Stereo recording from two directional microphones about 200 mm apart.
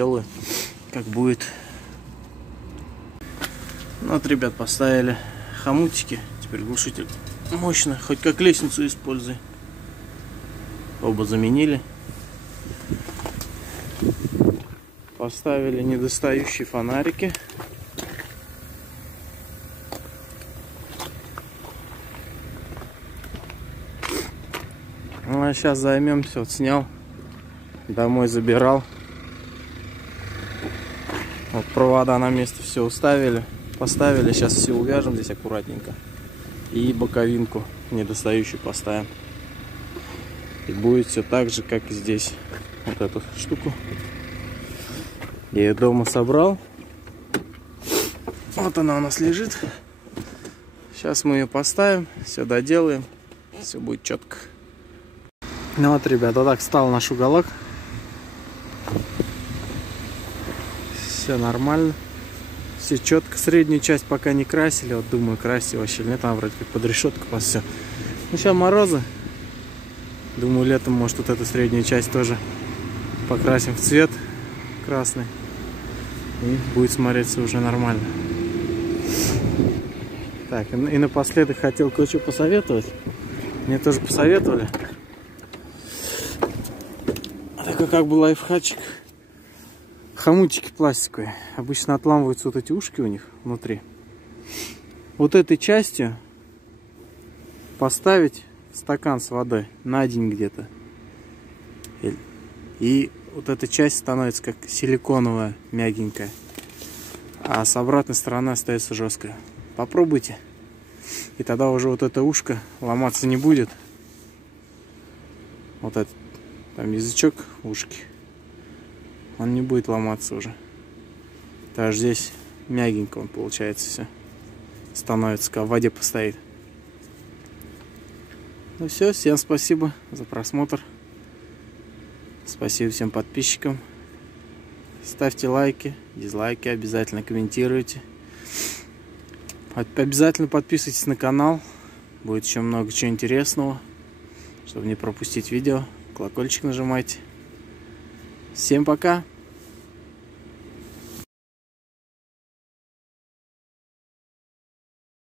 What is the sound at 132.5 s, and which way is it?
Speech, 5° left (ahead or behind).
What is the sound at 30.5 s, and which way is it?
Vehicle, 55° left (ahead or behind).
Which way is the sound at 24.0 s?
5° left (ahead or behind).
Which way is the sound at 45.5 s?
10° left (ahead or behind).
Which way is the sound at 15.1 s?
5° right (ahead or behind).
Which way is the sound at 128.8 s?
5° left (ahead or behind).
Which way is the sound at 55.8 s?
15° left (ahead or behind).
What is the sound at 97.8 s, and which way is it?
Speech, 10° left (ahead or behind).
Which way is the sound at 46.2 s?
25° left (ahead or behind).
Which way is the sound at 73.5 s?
5° left (ahead or behind).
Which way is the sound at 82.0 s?
25° left (ahead or behind).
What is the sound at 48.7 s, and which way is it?
Speech, 10° left (ahead or behind).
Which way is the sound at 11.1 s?
5° right (ahead or behind).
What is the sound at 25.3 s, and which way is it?
Speech, 10° left (ahead or behind).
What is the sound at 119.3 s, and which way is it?
Speech, 5° left (ahead or behind).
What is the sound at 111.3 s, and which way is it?
Speech, 10° left (ahead or behind).